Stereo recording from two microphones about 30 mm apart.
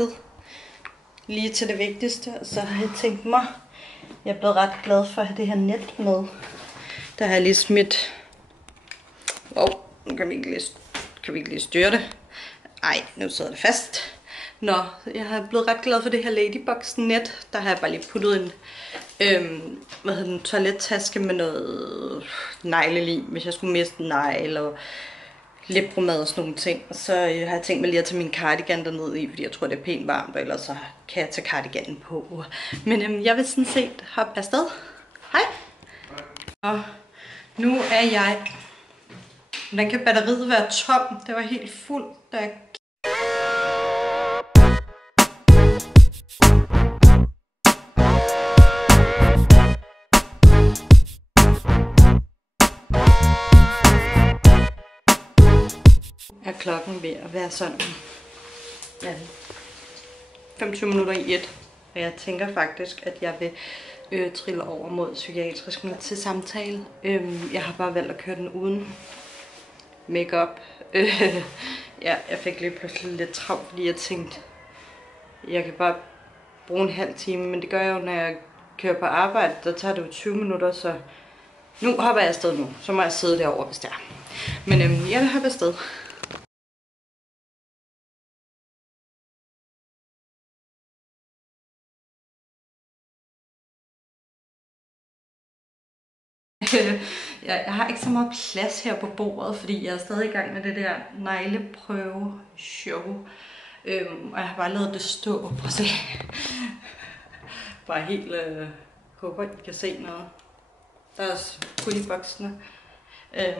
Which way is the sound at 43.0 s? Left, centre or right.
Centre.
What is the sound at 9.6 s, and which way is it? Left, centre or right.
Speech, centre.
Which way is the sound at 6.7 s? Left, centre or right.
Centre.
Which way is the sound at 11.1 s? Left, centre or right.
Left.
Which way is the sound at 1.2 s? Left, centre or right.
Centre.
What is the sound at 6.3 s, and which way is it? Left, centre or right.
Speech, centre.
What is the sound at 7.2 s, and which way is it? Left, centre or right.
Speech, left.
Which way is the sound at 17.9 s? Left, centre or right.
Centre.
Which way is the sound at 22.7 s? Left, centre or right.
Centre.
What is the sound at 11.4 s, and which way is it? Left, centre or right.
Speech, left.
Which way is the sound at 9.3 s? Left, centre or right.
Centre.